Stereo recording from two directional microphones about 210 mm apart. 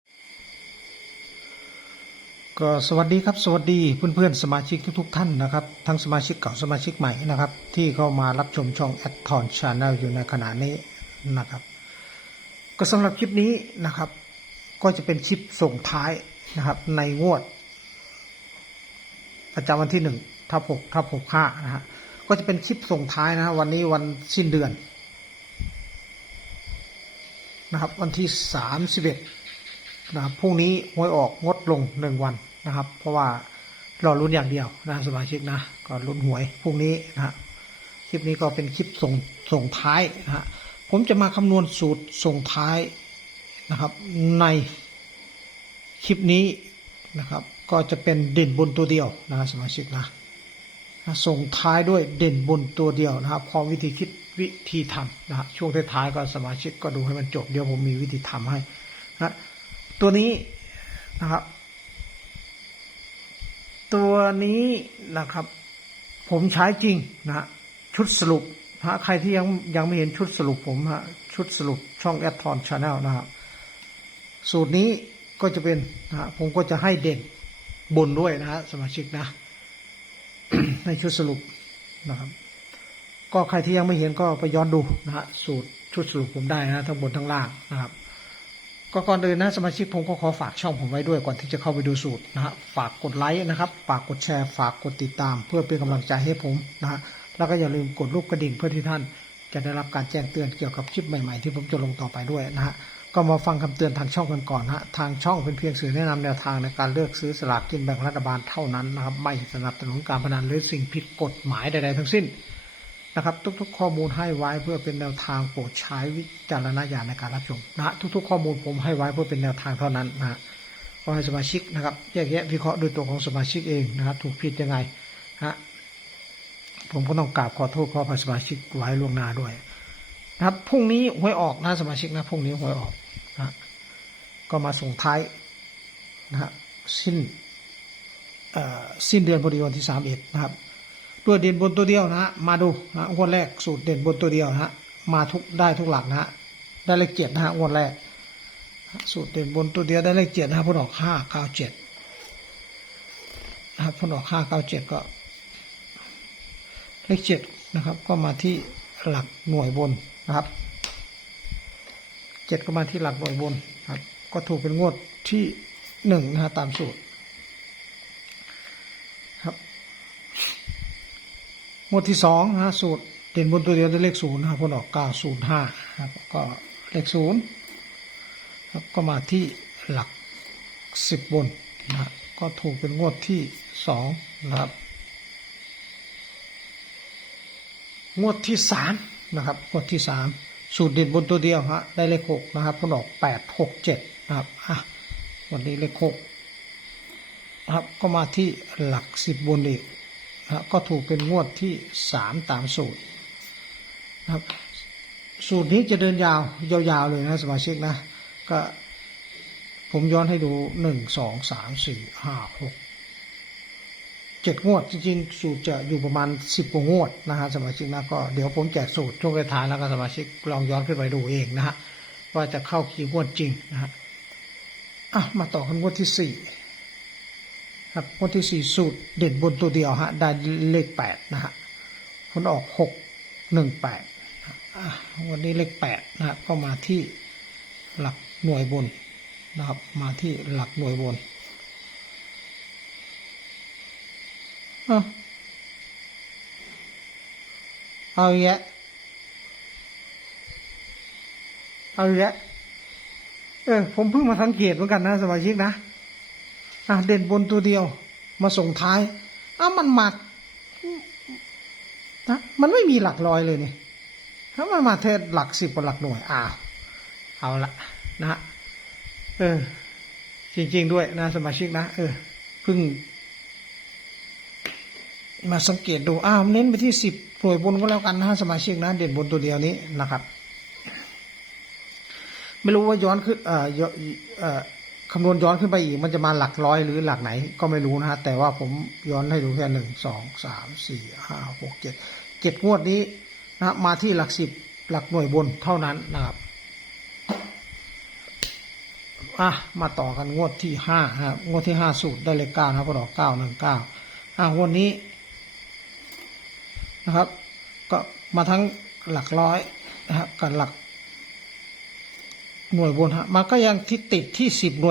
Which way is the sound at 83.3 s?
Centre (ahead or behind).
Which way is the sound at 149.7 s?
40° right (ahead or behind).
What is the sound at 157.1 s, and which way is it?
A man's voice, 35° right (ahead or behind).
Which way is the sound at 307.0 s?
30° right (ahead or behind).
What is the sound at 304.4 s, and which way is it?
Speech, 40° right (ahead or behind).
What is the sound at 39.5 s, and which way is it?
Speech, 30° right (ahead or behind).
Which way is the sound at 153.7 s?
40° right (ahead or behind).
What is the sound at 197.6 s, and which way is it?
Speech, 35° right (ahead or behind).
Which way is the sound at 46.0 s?
30° right (ahead or behind).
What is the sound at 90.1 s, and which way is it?
Speech, centre (ahead or behind).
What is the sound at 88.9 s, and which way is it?
Speech, centre (ahead or behind).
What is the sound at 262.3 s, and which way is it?
Speech, 20° right (ahead or behind).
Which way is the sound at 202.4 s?
30° right (ahead or behind).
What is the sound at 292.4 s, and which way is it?
Speech, 15° right (ahead or behind).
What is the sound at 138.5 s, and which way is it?
A man's voice, 30° right (ahead or behind).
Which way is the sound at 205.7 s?
20° right (ahead or behind).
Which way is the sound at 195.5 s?
40° right (ahead or behind).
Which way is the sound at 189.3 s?
25° right (ahead or behind).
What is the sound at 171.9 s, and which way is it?
Speech, 35° right (ahead or behind).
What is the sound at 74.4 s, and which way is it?
A man's voice, 20° right (ahead or behind).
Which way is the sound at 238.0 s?
30° right (ahead or behind).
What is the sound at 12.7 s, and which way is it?
Speech, 10° right (ahead or behind).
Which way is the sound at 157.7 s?
35° right (ahead or behind).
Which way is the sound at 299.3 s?
5° right (ahead or behind).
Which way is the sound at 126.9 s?
5° right (ahead or behind).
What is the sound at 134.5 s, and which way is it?
Speech, 10° right (ahead or behind).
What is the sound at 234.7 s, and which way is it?
Speech, 30° right (ahead or behind).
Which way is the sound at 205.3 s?
35° right (ahead or behind).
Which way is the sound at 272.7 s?
25° right (ahead or behind).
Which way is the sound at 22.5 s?
15° right (ahead or behind).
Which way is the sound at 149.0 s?
20° right (ahead or behind).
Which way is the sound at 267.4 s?
5° right (ahead or behind).